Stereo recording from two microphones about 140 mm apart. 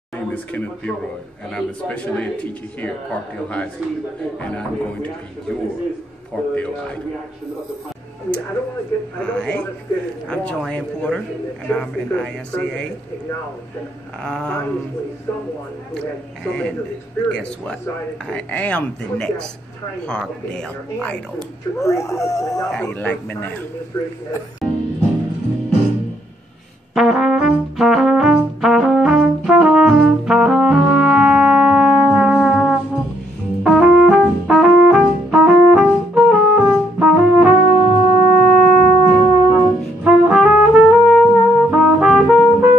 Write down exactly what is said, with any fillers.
My name is Kenneth Leroy, and I'm a special ed teacher here at Parkdale High School, and I'm going to be your Parkdale Idol. Hi, I'm Joanne Porter, and I'm in I S C A. Um, and guess what? I am the next Parkdale Idol. How you like me now?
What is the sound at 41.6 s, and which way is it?
Brass instrument, 10° right (ahead or behind).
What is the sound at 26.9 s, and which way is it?
Brass instrument, 5° right (ahead or behind).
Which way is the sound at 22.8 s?
10° left (ahead or behind).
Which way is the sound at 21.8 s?
25° left (ahead or behind).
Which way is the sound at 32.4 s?
Centre (ahead or behind).